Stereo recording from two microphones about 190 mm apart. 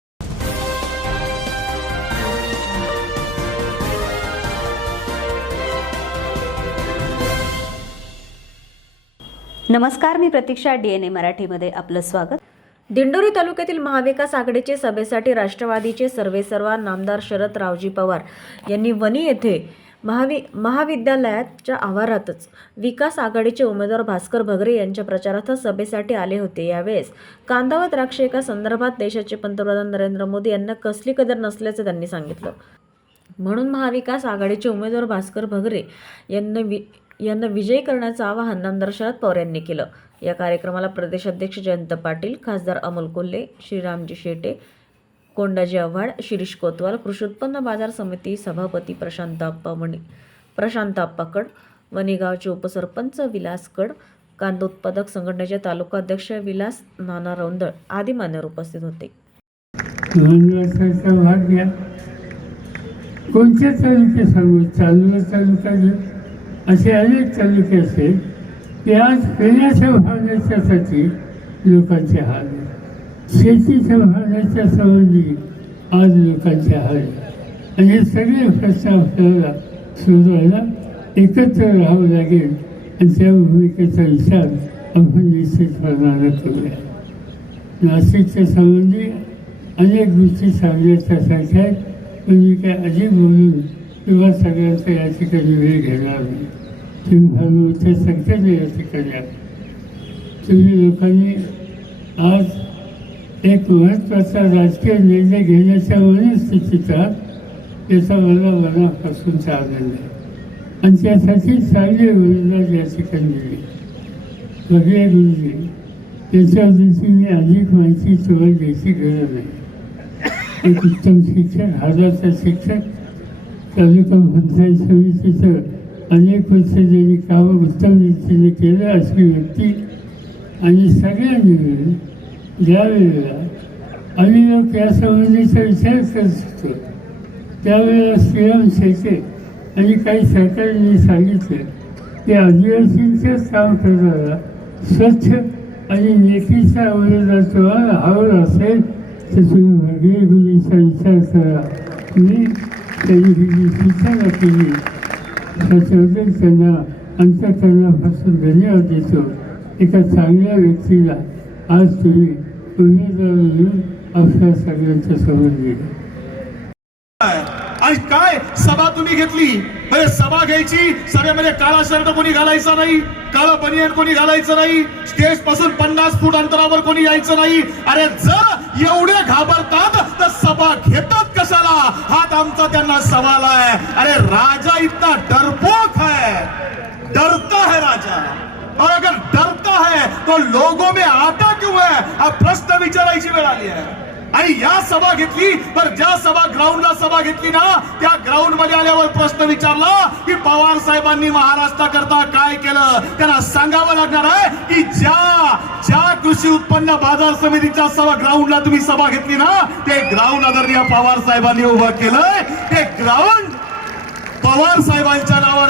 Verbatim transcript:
नमस्कार, मी प्रतीक्षा. डीएनए मराठीमध्ये आपलं स्वागत. दिंडोरी तालुक्यातील महाविकास आघाडीचे सभेसाठी राष्ट्रवादीचे सर्वेसर्वा नामदार शरद रावजी पवार यांनी वणी येथे महावि महाविद्यालयाच्या आवारातच विकास आघाडीचे उमेदवार भास्कर भगरे यांच्या प्रचारार्थ सभेसाठी आले होते. यावेळेस कांदा व द्राक्ष एका संदर्भात देशाचे पंतप्रधान नरेंद्र मोदी यांना कसली कदर नसल्याचे त्यांनी सांगितलं. म्हणून महाविकास आघाडीचे उमेदवार भास्कर भगरे यांना वि यांना विजयी करण्याचं आवाहन नामदार शरद पवार यांनी केलं. या कार्यक्रमाला प्रदेशाध्यक्ष जयंत पाटील, खासदार अमोल कोल्हे, श्रीरामजी शेटे, कोंडाजी आव्हाड, शिरीष कोतवाल, कृषी उत्पन्न बाजार समिती सभापती प्रशांत आप्पा वणी प्रशांत आप्पा कड, वणीगावचे उपसरपंच विलास कड, कांदा उत्पादक संघटनेचे तालुका अध्यक्ष विलास नाना रौंदळ आदी मान्यवर उपस्थित होते. कोणत्या तालुक्यात सांगू? चालू तालुक्यात असे अनेक तालुके असेल की आज पिण्याच्या भागाच्यासाठी लोकांचे हाल, शेतीच्या भागाच्या संबंधी आज लोकांचे हाल, आणि हे सगळे प्रश्न आपल्याला सोडवायला एकत्र राहावं लागेल. आणि त्या भूमिकेचा विचार आपण निश्चितपणाने करूया. नाशिकच्या संबंधी अनेक गोष्टी सांगण्याच्यासारख्या आहेत, पण मी काय अधिक बोलून किंवा सगळ्यांचा या ठिकाणी वेळ घेणार नाही. तुम्ही भावनेच्या संख्येने या ठिकाणी तुम्ही लोकांनी आज एक महत्त्वाचा राजकीय निर्णय घेण्याच्या मनस्थितीचा याचा मला मनापासूनचा आनंद आहे. आणि त्यासाठी चांगली योजना या ठिकाणी दिली. भगरे गुरुजी त्याच्याबद्दलची मी अधिक माहिती तुम्हाला द्यायची गरज नाही. एक उत्तम शिक्षक, हजारचा शिक्षक, तालुका पंचायत समितीचं अनेक वर्ष ज्यांनी कामं उत्तम रीतीने केलं अशी व्यक्ती. आणि सगळ्यांनी मिळून ज्यावेळेला आम्ही लोक या संबंधीचा विचार करत होतो त्यावेळेला श्रीराम शेटे आणि काही सहकाऱ्यांनी सांगितलं की आदिवासींचंच काम करणारा स्वच्छ आणि नेतीचा अवलंबाचा हवं असेल तर तुम्ही भगरे गुरुजीचा विचार करा. मी त्यांनी ही सूचना केली त्याच्याबद्दल त्यांना अंतःकरणापासून धन्यवाद देतो. एका चांगल्या व्यक्तीला आज तुम्ही उमेदवार म्हणून आपल्या सगळ्यांच्या समोर दिलं. आज काय सभा तुम्ही घेतली? म्हणजे सभा घ्यायची, सभेमध्ये काळा शर्ट कोणी घालायचा नाही, काळा बनियान कोणी घालायचं नाही, स्टेज पासून पन्नास फूट अंतरावर कोणी यायचं नाही. अरे जर एवढे घाबरतात तर सभा घेतात कशाला? हात आमचा त्यांना सवाल आहे. अरे राजा इतना डरपोक है, डरता है राजा, और अगर डरता है तो लोगों में आता क्यों है? अब प्रश्न विचारायची वेळ आली आहे. आणि या सभा घेतली, पर ज्या सभा ग्राउंडला सभा घेतली ना त्या ग्राउंड मध्ये आल्यावर प्रश्न विचारला की पवार साहेबांनी महाराष्ट्राकरता काय केलं. त्यांना सांगावं लागणार आहे की ज्या ज्या कृषी उत्पन्न बाजार समितीच्या सभा ग्राउंडला तुम्ही सभा घेतली ना ते ग्राउंड आदरणीय पवार साहेबांनी उभं केलंय. ते ग्राउंड पवार साहेबांच्या नावाने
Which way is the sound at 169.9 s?
55° right (ahead or behind).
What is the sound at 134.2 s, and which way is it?
A man's voice, 40° right (ahead or behind).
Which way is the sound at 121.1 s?
40° right (ahead or behind).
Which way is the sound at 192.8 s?
55° right (ahead or behind).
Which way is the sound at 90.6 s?
40° right (ahead or behind).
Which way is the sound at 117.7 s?
45° right (ahead or behind).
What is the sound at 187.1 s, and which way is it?
A man's voice, 55° right (ahead or behind).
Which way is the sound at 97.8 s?
40° right (ahead or behind).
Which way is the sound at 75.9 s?
40° right (ahead or behind).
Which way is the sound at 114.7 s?
40° right (ahead or behind).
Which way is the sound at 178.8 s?
55° right (ahead or behind).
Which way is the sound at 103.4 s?
40° right (ahead or behind).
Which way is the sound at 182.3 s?
55° right (ahead or behind).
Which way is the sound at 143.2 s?
40° right (ahead or behind).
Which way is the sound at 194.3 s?
55° right (ahead or behind).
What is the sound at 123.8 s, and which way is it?
A man's voice, 40° right (ahead or behind).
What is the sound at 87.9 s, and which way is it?
A man's voice, 40° right (ahead or behind).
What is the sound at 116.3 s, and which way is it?
Speech, 40° right (ahead or behind).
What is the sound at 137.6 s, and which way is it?
A man's voice, 40° right (ahead or behind).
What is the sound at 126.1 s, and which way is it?
A man's voice, 40° right (ahead or behind).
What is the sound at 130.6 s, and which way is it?
A man's voice, 40° right (ahead or behind).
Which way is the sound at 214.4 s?
55° right (ahead or behind).